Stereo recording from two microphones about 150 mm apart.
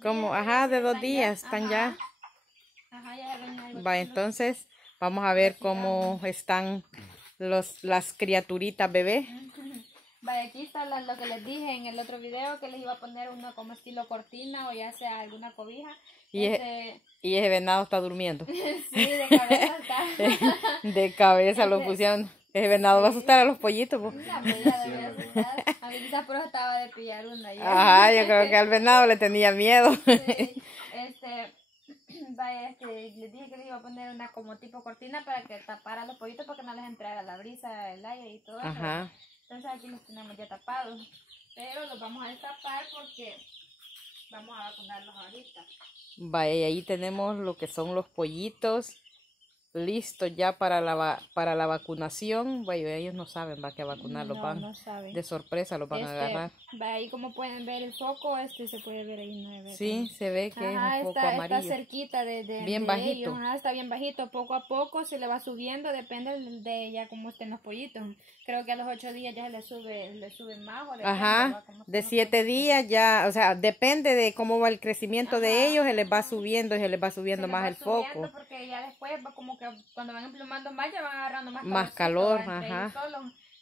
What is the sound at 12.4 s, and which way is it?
Speech, 25° left (ahead or behind).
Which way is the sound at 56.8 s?
55° right (ahead or behind).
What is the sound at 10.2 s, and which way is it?
Speech, 25° left (ahead or behind).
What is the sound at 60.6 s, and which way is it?
A woman's voice, 60° right (ahead or behind).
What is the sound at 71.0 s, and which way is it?
A woman's voice, 10° left (ahead or behind).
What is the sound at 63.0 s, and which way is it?
Speech, 60° right (ahead or behind).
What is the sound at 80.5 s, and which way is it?
A woman's voice, 10° right (ahead or behind).